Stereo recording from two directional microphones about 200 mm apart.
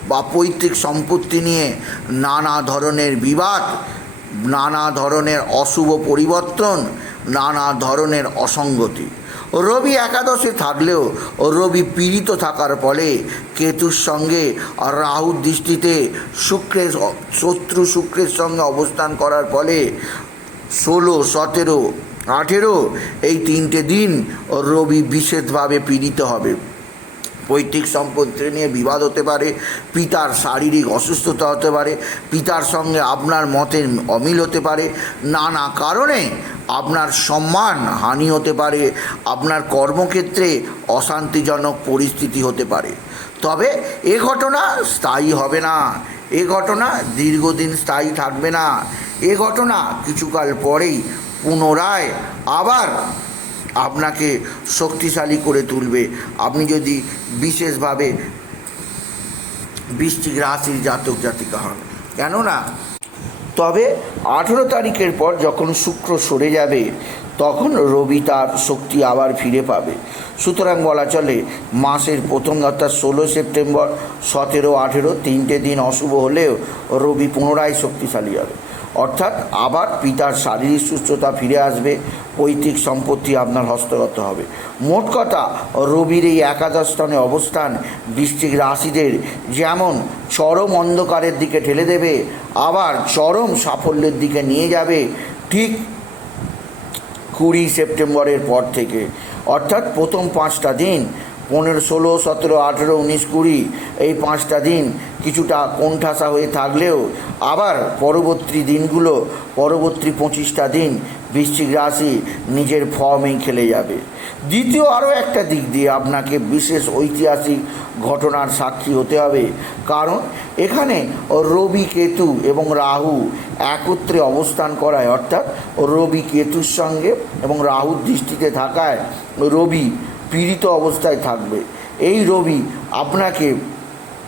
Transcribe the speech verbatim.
বা পৈতৃক সম্পত্তি নিয়ে নানা ধরনের বিবাদ, নানা ধরনের অশুভ পরিবর্তন, নানা ধরনের অসঙ্গতি। রবি একাদশে থাকলেও রবি পীড়িত থাকার ফলে কেতুর সঙ্গে রাহুর দৃষ্টিতে শুক্রের শত্রু শুক্রের সঙ্গে অবস্থান করার ফলে ষোলো সতেরো আঠেরো এই তিনটে দিন রবি বিশেষভাবে পীড়িত হবে। পৈতৃক সম্পত্তি নিয়ে বিবাদ হতে পারে, পিতার শারীরিক অসুস্থতা হতে পারে, পিতার সঙ্গে আপনার মতের অমিল হতে পারে, নানা কারণে আপনার সম্মান হানি হতে পারে, আপনার কর্মক্ষেত্রে অশান্তিজনক পরিস্থিতি হতে পারে। তবে এ ঘটনা স্থায়ী হবে না, এ ঘটনা দীর্ঘদিন স্থায়ী থাকবে না। এ ঘটনা কিছুকাল পরেই পুনরায় আবার আপনাকে শক্তিশালী করে তুলবে। আপনি যদি বিশেষভাবে বৃশ্চিক রাশির জাতক জাতিকা হন, কেননা তবে আঠেরো তারিখের পর যখন শুক্র সরে যাবে তখন রবি তার শক্তি আবার ফিরে পাবে। সুতরাং বলা চলে মাসের প্রথম অর্থাৎ ষোলো সেপ্টেম্বর সতেরো আঠেরো তিনটে দিন অশুভ হলেও রবি পুনরায় শক্তিশালী হবে, অর্থাৎ আবার পিতার শারীরিক সুস্থতা ফিরে আসবে, পৈতৃক সম্পত্তি আপনার হস্তগত হবে। মোট কথা রবির এই একাদশ স্থানে অবস্থান বৃশ্চিক রাশিদের যেমন চরম অন্ধকারের দিকে ঠেলে দেবে, আবার চরম সাফল্যের দিকে নিয়ে যাবে ঠিক কুড়ি সেপ্টেম্বরের পর থেকে। অর্থাৎ প্রথম পাঁচটা দিন পনেরো ষোলো সতেরো আঠেরো উনিশ কুড়ি এই পাঁচটা দিন কিছুটা কোণঠাসা হয়ে থাকলেও আবার পরবর্তী দিনগুলো পরবর্তী পঁচিশটা দিন বৃশ্চিক রাশি নিজের ফর্মেই খেলে যাবে। দ্বিতীয় আরও একটা দিক দিয়ে আপনাকে বিশেষ ঐতিহাসিক ঘটনার সাক্ষী হতে হবে, কারণ এখানে রবি কেতু এবং রাহু একত্রে অবস্থান করায়, অর্থাৎ রবি কেতুর সঙ্গে এবং রাহুর দৃষ্টিতে থাকায় রবি পীড়িত অবস্থায় থাকবে। এই রবি আপনাকে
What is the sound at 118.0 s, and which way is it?
A woman's voice, 10° left (ahead or behind).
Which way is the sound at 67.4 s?
5° left (ahead or behind).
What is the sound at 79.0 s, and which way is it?
A man's voice, centre (ahead or behind).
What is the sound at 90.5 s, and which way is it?
A man's voice, 15° left (ahead or behind).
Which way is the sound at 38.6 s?
10° left (ahead or behind).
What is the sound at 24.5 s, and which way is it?
A man's voice, centre (ahead or behind).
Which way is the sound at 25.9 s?
30° left (ahead or behind).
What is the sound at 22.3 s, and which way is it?
Speech, 10° right (ahead or behind).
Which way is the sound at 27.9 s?
10° left (ahead or behind).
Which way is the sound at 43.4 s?
Centre (ahead or behind).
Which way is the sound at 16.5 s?
15° left (ahead or behind).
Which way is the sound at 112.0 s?
10° left (ahead or behind).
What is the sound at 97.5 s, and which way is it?
A man's voice, 5° left (ahead or behind).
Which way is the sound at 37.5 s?
5° right (ahead or behind).